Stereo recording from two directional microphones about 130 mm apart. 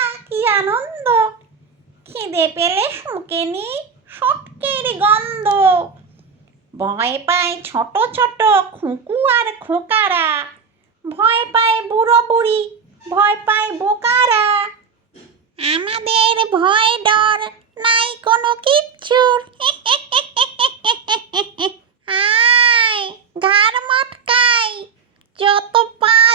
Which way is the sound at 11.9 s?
20° right (ahead or behind).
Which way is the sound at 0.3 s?
15° right (ahead or behind).